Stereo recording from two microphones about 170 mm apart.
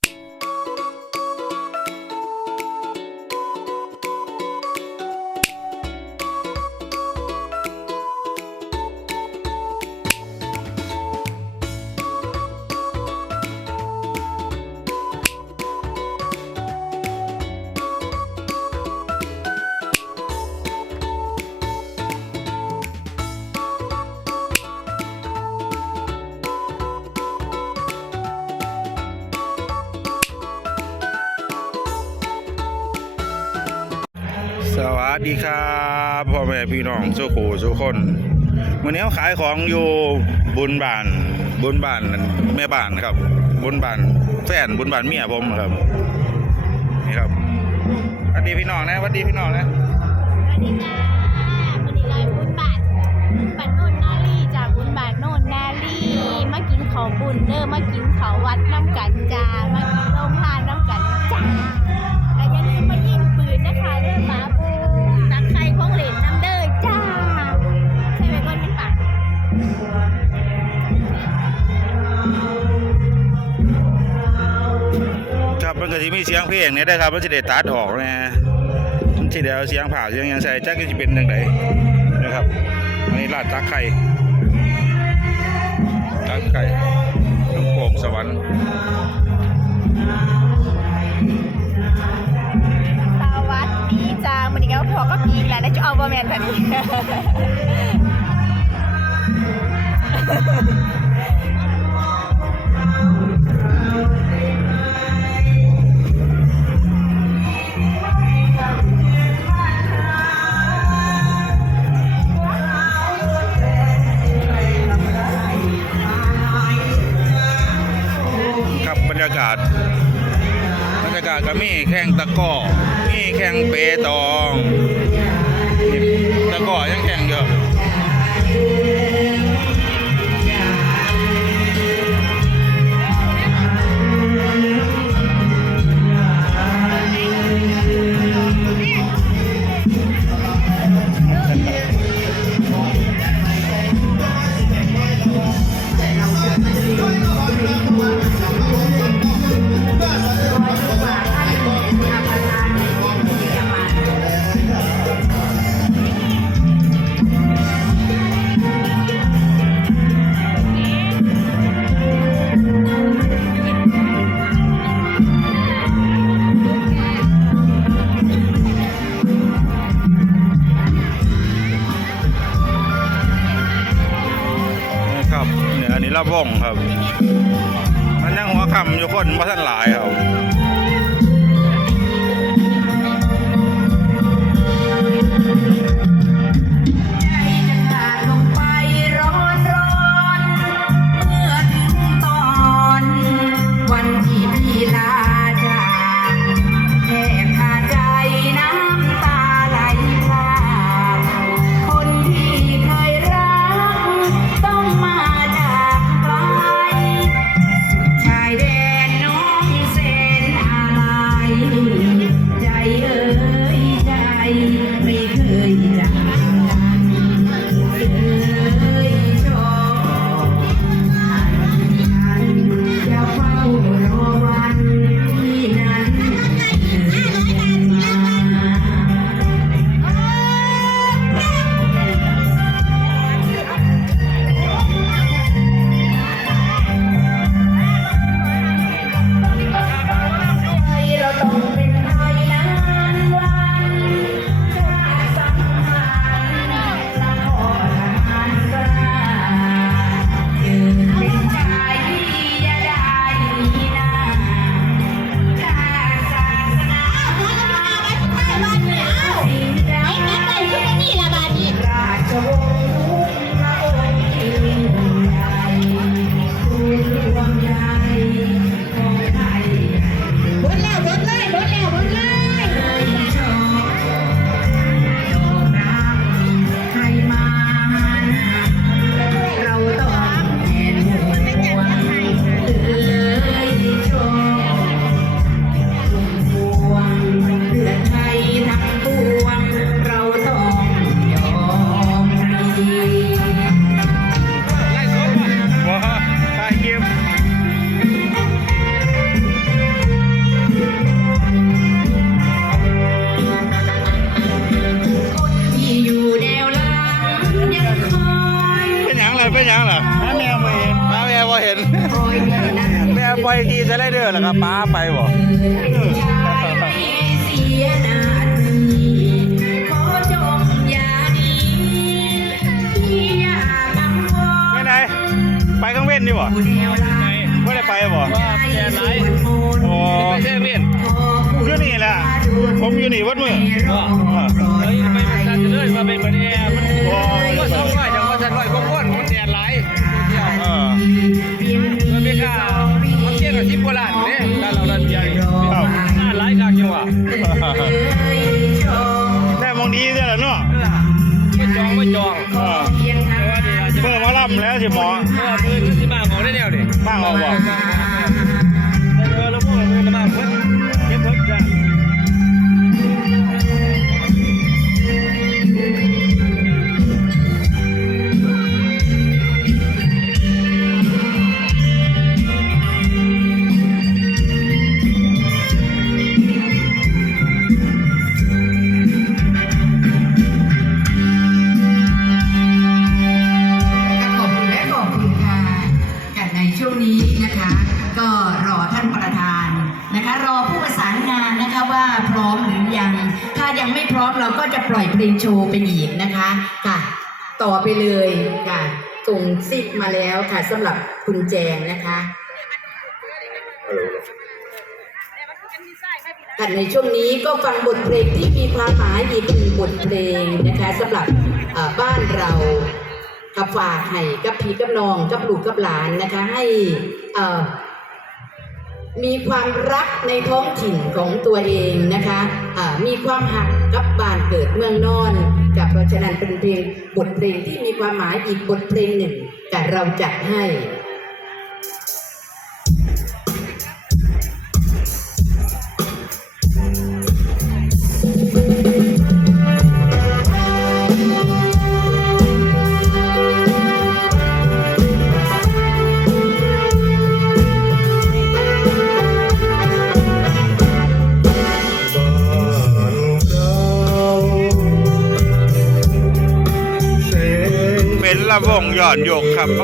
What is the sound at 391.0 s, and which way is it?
A man's voice, 15° left (ahead or behind).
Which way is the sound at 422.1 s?
20° left (ahead or behind).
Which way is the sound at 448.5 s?
15° left (ahead or behind).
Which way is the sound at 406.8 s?
20° left (ahead or behind).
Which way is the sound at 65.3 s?
75° left (ahead or behind).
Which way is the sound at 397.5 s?
15° left (ahead or behind).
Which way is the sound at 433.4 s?
15° left (ahead or behind).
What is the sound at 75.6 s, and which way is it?
Music, 20° right (ahead or behind).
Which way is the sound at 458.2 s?
20° right (ahead or behind).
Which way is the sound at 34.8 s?
15° right (ahead or behind).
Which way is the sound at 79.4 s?
20° right (ahead or behind).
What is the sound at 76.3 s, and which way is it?
Speech, 20° right (ahead or behind).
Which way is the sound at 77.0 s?
40° right (ahead or behind).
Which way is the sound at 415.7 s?
15° left (ahead or behind).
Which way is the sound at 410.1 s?
10° right (ahead or behind).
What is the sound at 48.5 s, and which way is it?
Speech, 5° left (ahead or behind).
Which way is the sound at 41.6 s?
25° right (ahead or behind).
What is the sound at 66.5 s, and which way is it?
Music, 25° left (ahead or behind).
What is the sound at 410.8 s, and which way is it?
Speech, 15° left (ahead or behind).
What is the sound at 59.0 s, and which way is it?
Music, centre (ahead or behind).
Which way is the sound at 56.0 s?
Centre (ahead or behind).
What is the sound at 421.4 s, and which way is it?
Speech, 15° left (ahead or behind).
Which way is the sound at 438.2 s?
10° left (ahead or behind).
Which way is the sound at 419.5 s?
15° left (ahead or behind).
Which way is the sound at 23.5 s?
Centre (ahead or behind).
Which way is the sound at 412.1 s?
5° right (ahead or behind).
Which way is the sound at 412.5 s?
15° left (ahead or behind).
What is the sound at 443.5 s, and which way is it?
Music, 20° left (ahead or behind).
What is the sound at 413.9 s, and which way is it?
Music, 15° left (ahead or behind).